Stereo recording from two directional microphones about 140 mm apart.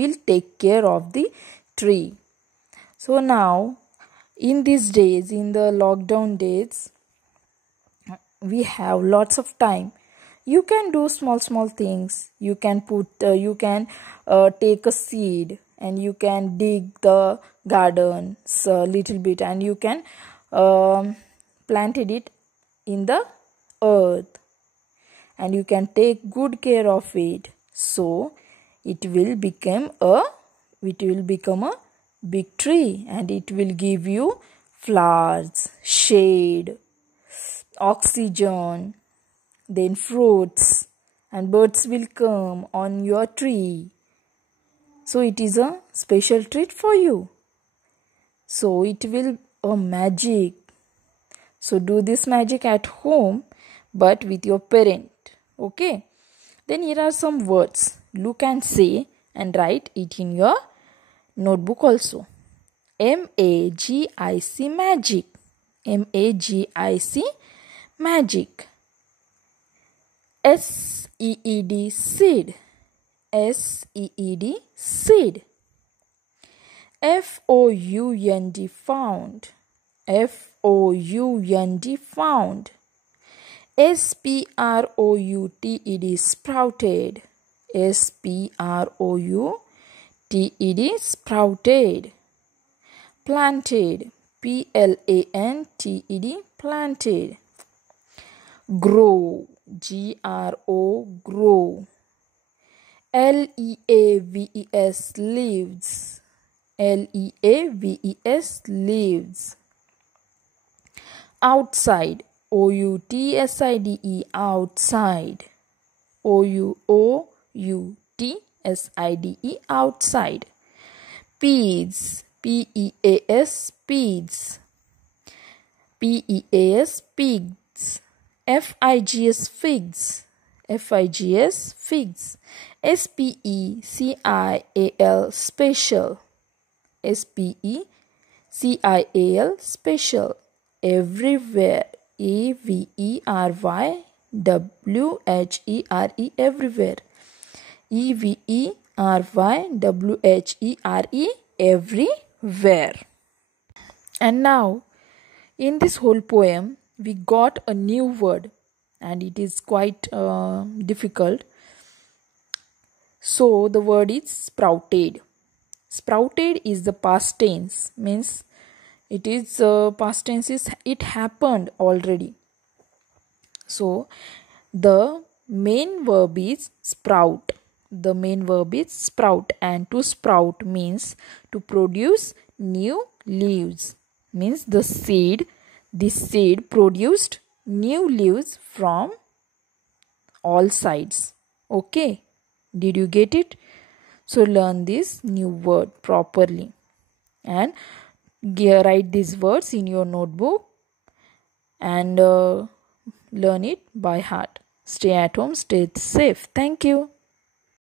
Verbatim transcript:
will take care of the tree. So now in these days, in the lockdown days, we have lots of time. You can do small small things. You can put uh, you can uh, take a seed and you can dig the garden a little bit and you can um, planted it in the earth and you can take good care of it, so it will become a it will become a big tree and it will give you flowers, shade, oxygen, then fruits, and birds will come on your tree. So it is a special treat for you. So it will a magic. So do this magic at home but with your parent. Okay. Then here are some words. Look and say and write it in your notebook also. M A G I C, magic. M A G I C, magic. S E E D, seed. S E E D, seed. F O U N D, found. F O U N D, found. S P R O U T E D, sprouted. S P R O U T E D, sprouted. Planted. P L A N T E D, planted. Grow. G R O, grow. L E A V E S, leaves. L E A V E S, leaves. Outside. O U T S I D E, outside. O U O U T S I D E, outside. Peas. P E A S, peas. P E A S, pigs. F I G S, figs. F I G S, figs. S P E C I A L, special. S P E C I A L, special. Everywhere. E V E R Y W H E R E, everywhere. E V E R Y W H E R E, everywhere. And now in this whole poem we got a new word and it is quite uh, difficult. So the word is sprouted. Sprouted is the past tense, means it is uh, past tense is it happened already. So the main verb is sprout. The main verb is sprout, and to sprout means to produce new leaves. Means the seed, this seed produced new leaves from all sides. Okay, did you get it? So learn this new word properly and write these words in your notebook and uh, learn it by heart. Stay at home, stay safe. Thank you.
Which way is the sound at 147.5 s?
30° right (ahead or behind).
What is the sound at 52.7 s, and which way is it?
A woman's voice, 30° right (ahead or behind).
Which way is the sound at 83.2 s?
30° right (ahead or behind).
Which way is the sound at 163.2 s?
35° right (ahead or behind).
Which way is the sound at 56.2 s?
10° right (ahead or behind).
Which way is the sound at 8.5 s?
25° right (ahead or behind).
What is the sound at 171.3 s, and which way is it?
Speech, 30° right (ahead or behind).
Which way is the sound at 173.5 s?
30° right (ahead or behind).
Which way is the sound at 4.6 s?
30° right (ahead or behind).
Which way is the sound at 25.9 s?
20° right (ahead or behind).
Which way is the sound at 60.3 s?
35° right (ahead or behind).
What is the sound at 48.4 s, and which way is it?
A woman's voice, 20° right (ahead or behind).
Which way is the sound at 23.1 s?
15° right (ahead or behind).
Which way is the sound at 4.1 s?
30° right (ahead or behind).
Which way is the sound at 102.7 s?
30° right (ahead or behind).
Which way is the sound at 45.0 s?
20° right (ahead or behind).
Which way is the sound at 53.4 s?
35° right (ahead or behind).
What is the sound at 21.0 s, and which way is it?
Speech, centre (ahead or behind).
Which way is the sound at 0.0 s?
20° right (ahead or behind).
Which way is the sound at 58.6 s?
45° right (ahead or behind).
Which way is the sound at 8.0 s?
10° right (ahead or behind).